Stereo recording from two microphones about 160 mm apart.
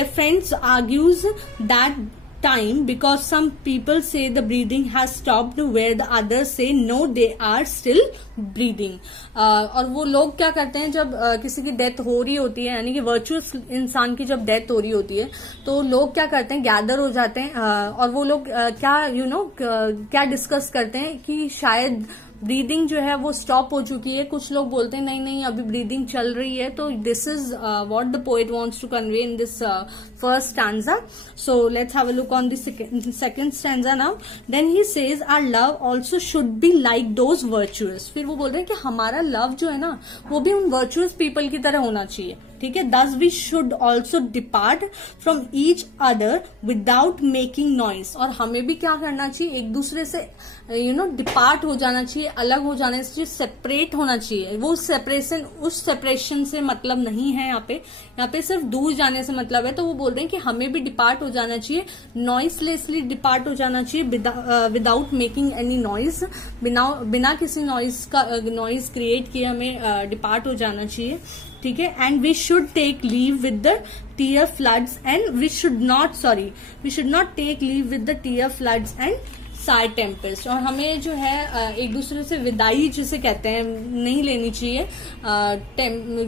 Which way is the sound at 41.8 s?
30° left (ahead or behind).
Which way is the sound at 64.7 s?
45° left (ahead or behind).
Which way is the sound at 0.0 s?
35° left (ahead or behind).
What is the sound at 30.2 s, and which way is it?
A woman's voice, 15° left (ahead or behind).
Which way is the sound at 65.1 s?
25° left (ahead or behind).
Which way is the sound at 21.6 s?
15° left (ahead or behind).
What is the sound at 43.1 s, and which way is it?
A woman's voice, 50° left (ahead or behind).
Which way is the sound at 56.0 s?
35° left (ahead or behind).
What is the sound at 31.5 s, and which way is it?
A woman's voice, 35° left (ahead or behind).